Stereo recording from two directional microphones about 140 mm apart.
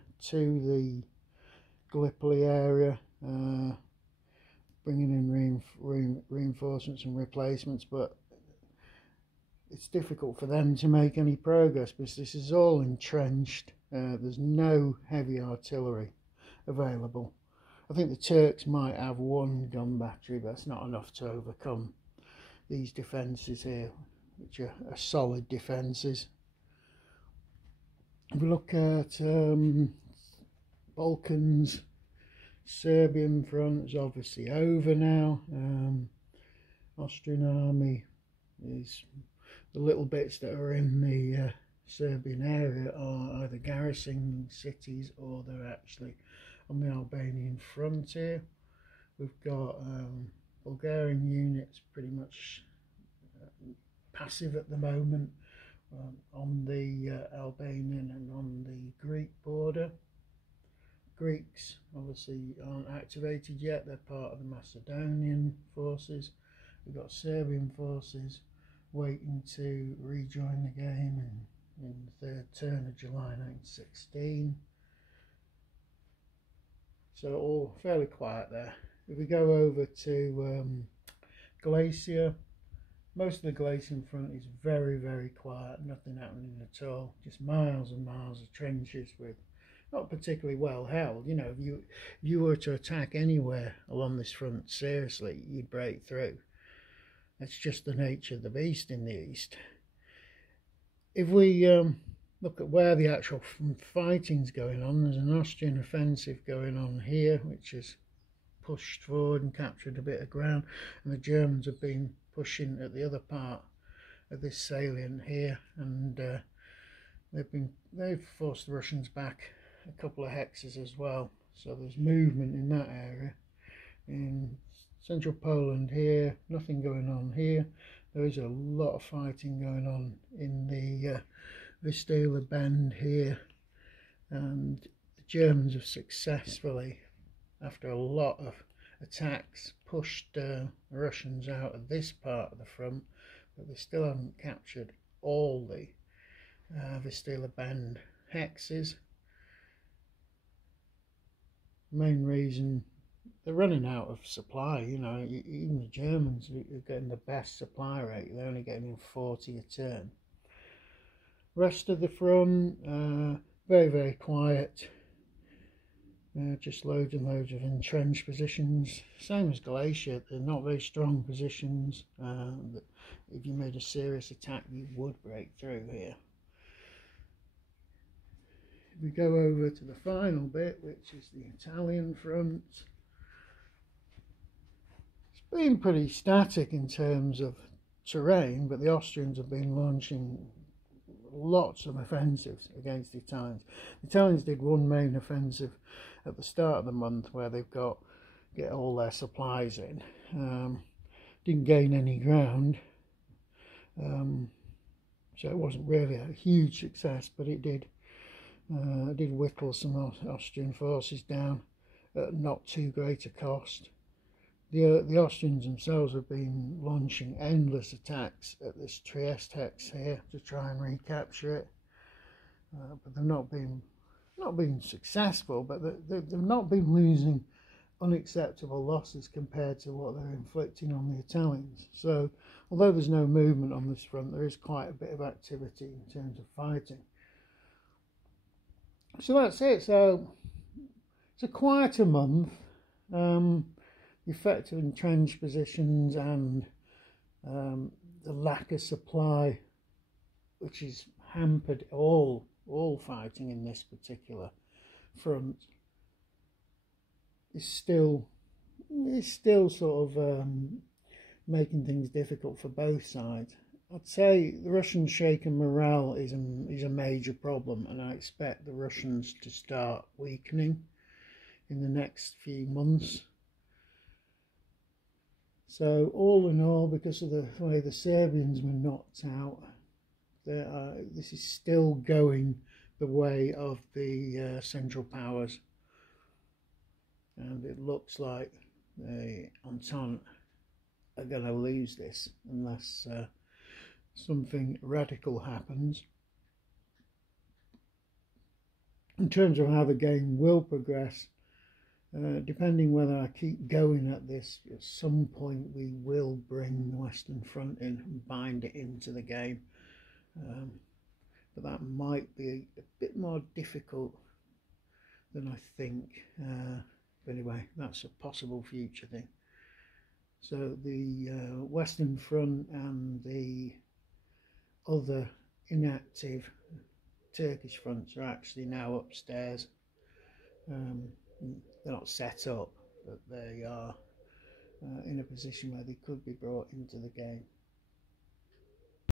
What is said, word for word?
to the Gallipoli area, uh, bringing in rein, rein, reinforcements and replacements, but it's difficult for them to make any progress because this is all entrenched. Uh, there's no heavy artillery available. I think the Turks might have one gun battery, but that's not enough to overcome these defences here, which are, are solid defences. If we look at um, Balkans, Serbian front is obviously over now. Um, Austrian army is, the little bits that are in the uh, Serbian area are either garrisoning cities or they're actually on the Albanian frontier. We've got um, Bulgarian units pretty much uh, passive at the moment um, on the uh, Albanian and on the Greek border. Greeks obviously aren't activated yet, they're part of the Macedonian forces. We've got Serbian forces waiting to rejoin the game in, in the third turn of July nineteen sixteen. So all fairly quiet there. If we go over to um, Galicia, most of the Galician front is very, very quiet, nothing happening at all. Just miles and miles of trenches with not particularly well held. You know, if you, if you were to attack anywhere along this front seriously, you'd break through. That's just the nature of the beast in the east. If we um, look at where the actual fighting's going on, there's an Austrian offensive going on here, which has pushed forward and captured a bit of ground, and the Germans have been pushing at the other part of this salient here, and uh, they've been they've forced the Russians back a couple of hexes as well. So there's movement in that area. In central Poland here, nothing going on here. There is a lot of fighting going on in the uh, Vistula Bend here, and the Germans have successfully, after a lot of attacks, pushed uh, the Russians out of this part of the front, but they still haven't captured all the uh, Vistula Bend hexes. Main reason, they're running out of supply. You know, even the Germans are getting the best supply rate, they're only getting in forty a turn. Rest of the front, uh, very, very quiet. Uh, just loads and loads of entrenched positions. Same as Galicia, they're not very strong positions. Uh, if you made a serious attack, you would break through here. We go over to the final bit, which is the Italian front. It's been pretty static in terms of terrain, but the Austrians have been launching lots of offensives against the Italians. The Italians did one main offensive at the start of the month where they've got get all their supplies in. Um, didn't gain any ground, um, so it wasn't really a huge success, but it did uh, it did whittle some Austrian forces down at not too great a cost. The, uh, the Austrians themselves have been launching endless attacks at this Trieste hex here to try and recapture it, uh, but they've not been not been successful, but they, they've not been losing unacceptable losses compared to what they're inflicting on the Italians. So although there's no movement on this front, there is quite a bit of activity in terms of fighting. So that's it. So it's a quieter month. Um, the effect of entrenched positions and um, the lack of supply, which has hampered all all fighting in this particular front, is still is still sort of um, making things difficult for both sides. I'd say the Russian shaken morale is a, is a major problem, and I expect the Russians to start weakening in the next few months. So all in all, because of the way the Serbians were knocked out, uh, this is still going the way of the uh, Central Powers, and it looks like the Entente are going to lose this unless uh, something radical happens. In terms of how the game will progress, uh, depending whether I keep going at this, at some point we will bring the Western Front in and bind it into the game. Um, but that might be a bit more difficult than I think. Uh, but anyway, that's a possible future thing. So the uh, Western Front and the other inactive Turkish fronts are actually now upstairs. Um, they're not set up, but they are uh, in a position where they could be brought into the game.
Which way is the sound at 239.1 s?
30° left (ahead or behind).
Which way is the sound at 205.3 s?
15° left (ahead or behind).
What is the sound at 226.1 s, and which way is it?
Speech, 20° left (ahead or behind).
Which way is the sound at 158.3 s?
30° left (ahead or behind).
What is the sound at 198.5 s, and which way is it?
Speech, 30° left (ahead or behind).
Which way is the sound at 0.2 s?
10° left (ahead or behind).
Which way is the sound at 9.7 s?
10° left (ahead or behind).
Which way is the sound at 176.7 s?
10° left (ahead or behind).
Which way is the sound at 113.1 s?
Centre (ahead or behind).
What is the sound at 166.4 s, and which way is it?
Speech, 10° left (ahead or behind).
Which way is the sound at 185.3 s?
5° left (ahead or behind).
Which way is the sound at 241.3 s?
35° left (ahead or behind).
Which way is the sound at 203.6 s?
10° left (ahead or behind).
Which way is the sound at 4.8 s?
Centre (ahead or behind).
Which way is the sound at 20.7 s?
10° left (ahead or behind).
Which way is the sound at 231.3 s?
25° left (ahead or behind).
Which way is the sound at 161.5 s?
15° left (ahead or behind).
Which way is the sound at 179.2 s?
30° left (ahead or behind).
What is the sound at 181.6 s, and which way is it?
Speech, 25° left (ahead or behind).